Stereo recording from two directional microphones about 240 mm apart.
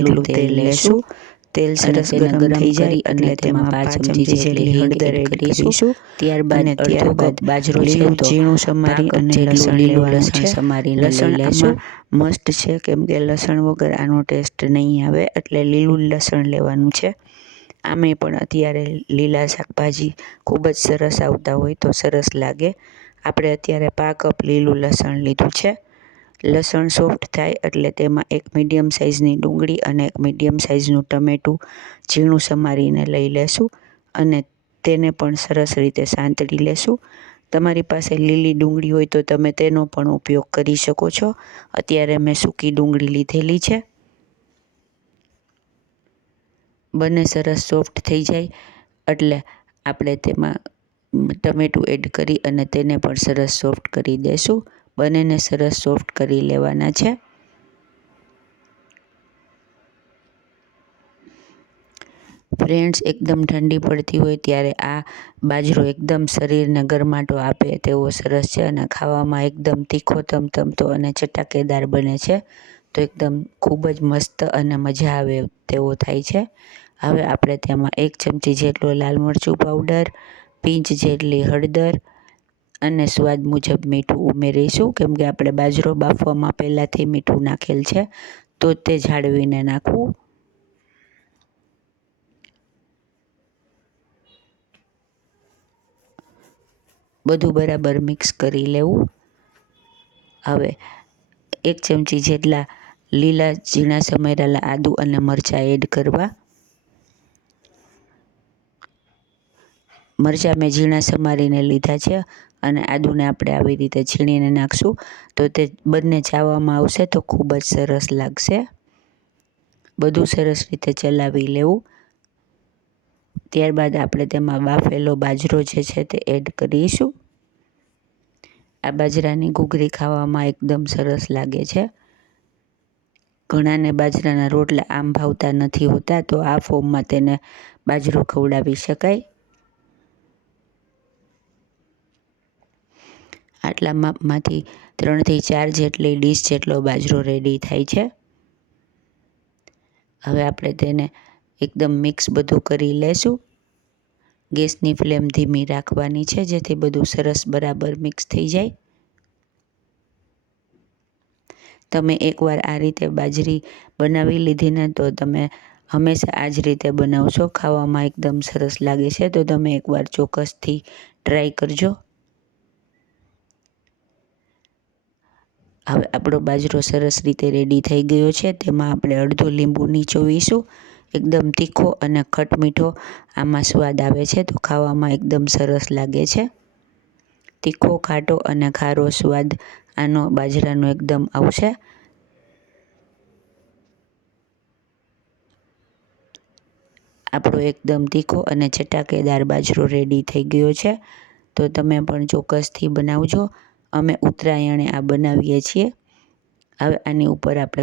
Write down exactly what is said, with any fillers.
એટલું તેલ લેશું। તેલ સરસ ગરમ થઈ જાય એટલે તેમાં પાંચ ચમચી જેટલી હળદર એડ કરીશું। ત્યારબાદ અડધો કપ બાજરો લીધો, ઝીણું સમારી અને લસણ લીલું લસણ સમારી લસણ લેશું। મસ્ત છે કેમ કે લસણ વગર આનો ટેસ્ટ નહીં આવે, એટલે લીલું લસણ લેવાનું છે। આમે પણ અત્યારે લીલા શાકભાજી ખૂબ જ સરસ આવતા હોય તો સરસ લાગે। આપણે અત્યારે પાંચ કપ લીલું લસણ લીધું છે। લસણ સોફ્ટ થાય એટલે તેમાં એક મીડિયમ સાઇઝની ડુંગળી અને એક મીડિયમ સાઇઝનું ટમેટું ઝીણું સમારીને લઈ લેશું અને તેને પણ સરસ રીતે સાંતળી લેશું। તમારી પાસે લીલી ડુંગળી હોય તો તમે તેનો પણ ઉપયોગ કરી શકો છો। અત્યારે મેં સૂકી ડુંગળી લીધેલી છે। બંને સરસ સોફ્ટ થઈ જાય એટલે આપણે તેમાં ટમેટું એડ કરી અને તેને પણ સરસ સોફ્ટ કરી દઈશું। બંનેને સરસ સોફ્ટ કરી લેવાના છે। ફ્રેન્ડ્સ, એકદમ ઠંડી પડતી હોય ત્યારે આ બાજરો એકદમ શરીરને ગરમાટો આપે તેવો સરસ છે અને ખાવામાં એકદમ તીખો તમતમતો અને ચટાકેદાર બને છે, તો એકદમ ખૂબ જ મસ્ત અને મજા આવે તેવો થાય છે। હવે આપણે તેમાં એક ચમચી જેટલો લાલ મરચું પાવડર, પિંચ જેટલી હળદર અને સ્વાદ મુજબ મીઠું ઉમેરીશું, કેમ કે આપણે બાજરો બાફવામાં પહેલાંથી મીઠું નાખેલ છે તો તે જાળવીને નાખવું। બધું બરાબર મિક્સ કરી લેવું। હવે એક ચમચી જેટલા લીલા ઝીણા સમારેલા આદુ અને મરચાં એડ કરવા। મરચાં મેં ઝીણા સમારીને લીધા છે અને આદુને આપણે આવી રીતે છીણીને નાખશું તો તે બંને ચાવવામાં આવશે તો ખૂબ જ સરસ લાગશે। બધું સરસ રીતે ચલાવી લેવું। ત્યારબાદ આપણે તેમાં બાફેલો બાજરો જે છે તે એડ કરીશું। આ બાજરાની ઘૂઘરી ખાવામાં એકદમ સરસ લાગે છે। ઘણાને બાજરાના રોટલા આમ ભાવતા નથી હોતા તો આ ફોર્મમાં તેને બાજરો ખવડાવી શકાય। આટલા માપમાંથી ત્રણથી ચાર જેટલી ડીશ જેટલો બાજરો રેડી થાય છે। હવે આપણે તેને એકદમ મિક્સ બધું કરી લેશું। ગેસની ફ્લેમ ધીમી રાખવાની છે જેથી બધું સરસ બરાબર મિક્સ થઈ જાય। તમે એકવાર આ રીતે બાજરી બનાવી લીધી ને તો તમે હંમેશા આ જ રીતે બનાવશો, ખાવામાં એકદમ સરસ લાગે છે, તો તમે એકવાર ચોક્કસથી ટ્રાય કરજો। હવે આપણો બાજરો સરસ રીતે રેડી થઈ ગયો છે। તેમાં આપણે અડધો લીંબુ નીચોવીશું। એકદમ તીખો અને ખટમીઠો આમાં સ્વાદ આવે છે તો ખાવામાં એકદમ સરસ લાગે છે। તીખો, ખાટો અને ખારો સ્વાદ આનો બાજરાનો એકદમ આવશે। આપણો એકદમ તીખો અને ચટાકેદાર બાજરો રેડી થઈ ગયો છે, તો તમે પણ ચોક્કસથી બનાવજો। અમે ઉત્તરાયણે આ બનાવીએ છીએ। હવે આની ઉપર આપણે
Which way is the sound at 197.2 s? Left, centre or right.
Right.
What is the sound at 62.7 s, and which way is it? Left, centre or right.
Speech, right.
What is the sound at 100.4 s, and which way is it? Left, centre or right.
Speech, right.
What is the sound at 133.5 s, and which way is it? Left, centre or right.
Speech, right.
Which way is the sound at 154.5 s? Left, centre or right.
Right.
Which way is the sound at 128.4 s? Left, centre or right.
Right.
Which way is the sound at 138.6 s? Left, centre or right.
Right.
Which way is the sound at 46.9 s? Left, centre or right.
Right.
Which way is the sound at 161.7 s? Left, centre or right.
Right.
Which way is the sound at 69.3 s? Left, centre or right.
Right.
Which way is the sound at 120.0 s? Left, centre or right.
Right.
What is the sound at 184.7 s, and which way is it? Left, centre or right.
Speech, right.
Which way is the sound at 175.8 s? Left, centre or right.
Right.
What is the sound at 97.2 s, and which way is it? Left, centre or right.
Speech, right.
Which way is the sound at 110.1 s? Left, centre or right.
Right.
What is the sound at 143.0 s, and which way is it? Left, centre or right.
Speech, right.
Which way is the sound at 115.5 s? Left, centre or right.
Right.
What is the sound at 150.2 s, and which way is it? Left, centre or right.
Speech, right.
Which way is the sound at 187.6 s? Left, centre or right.
Right.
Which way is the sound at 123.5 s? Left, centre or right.
Right.